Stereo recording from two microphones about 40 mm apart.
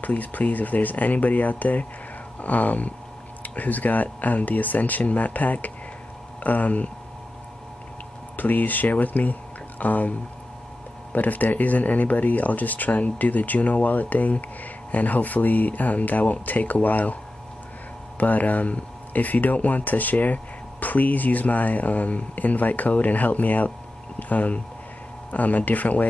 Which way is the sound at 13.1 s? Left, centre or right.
Left.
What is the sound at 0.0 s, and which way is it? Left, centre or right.
Speech, left.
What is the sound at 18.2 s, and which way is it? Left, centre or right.
Speech, left.